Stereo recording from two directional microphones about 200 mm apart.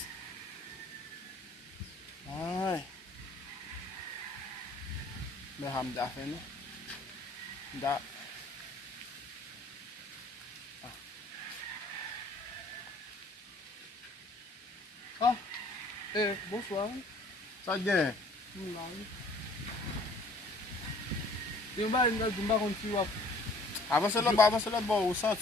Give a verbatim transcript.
Ay. به هم دفنه دا Ah, eh, bonsoir. Ça vient. Tu vas aller dans le bar on t'y va. Avant cela, avant cela, bon, au centre.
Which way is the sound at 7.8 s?
15° left (ahead or behind).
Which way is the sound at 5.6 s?
15° left (ahead or behind).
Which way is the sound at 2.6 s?
20° left (ahead or behind).